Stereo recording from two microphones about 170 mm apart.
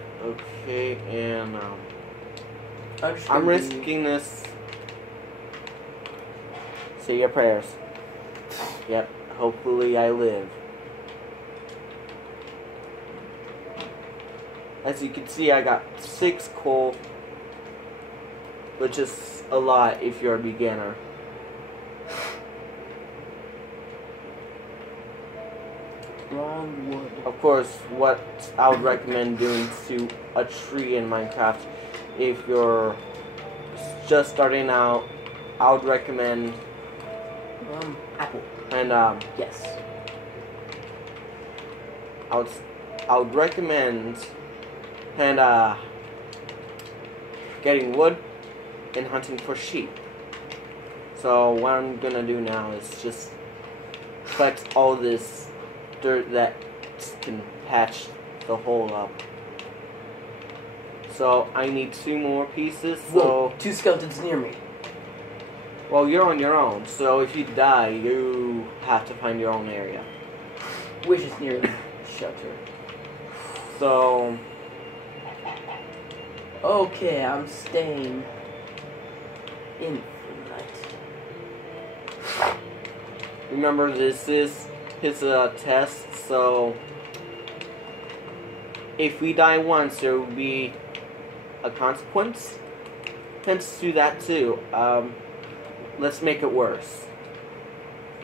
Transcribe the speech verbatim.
Okay, and um, I'm, I'm risking this. Say your prayers. Yep, hopefully I live. As you can see, I got six coal, which is a lot if you're a beginner. Wrong wood. Of course, what I would recommend doing to a tree in Minecraft, if you're just starting out, I would recommend um, apple. And um, yes, I would I would recommend and uh, getting wood and hunting for sheep. So what I'm gonna do now is just collect all this dirt that can patch the hole up. So I need two more pieces. So whoa, two skeletons near me. Well, you're on your own, so if you die, you have to find your own area, which is near the shelter. So okay, I'm staying in for the night. Remember, this is his uh, test, so if we die once, there will be a consequence. Let's do that too. Um, let's make it worse.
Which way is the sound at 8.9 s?
30° right (ahead or behind).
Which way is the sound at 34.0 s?
30° right (ahead or behind).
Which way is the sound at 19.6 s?
40° right (ahead or behind).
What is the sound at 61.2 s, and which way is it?
Speech, 40° right (ahead or behind).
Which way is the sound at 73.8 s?
35° right (ahead or behind).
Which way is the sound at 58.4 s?
30° right (ahead or behind).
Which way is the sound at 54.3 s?
35° right (ahead or behind).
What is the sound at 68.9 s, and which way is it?
Speech, 35° right (ahead or behind).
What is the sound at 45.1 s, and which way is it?
Speech, 40° right (ahead or behind).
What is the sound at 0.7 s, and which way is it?
Speech, 40° right (ahead or behind).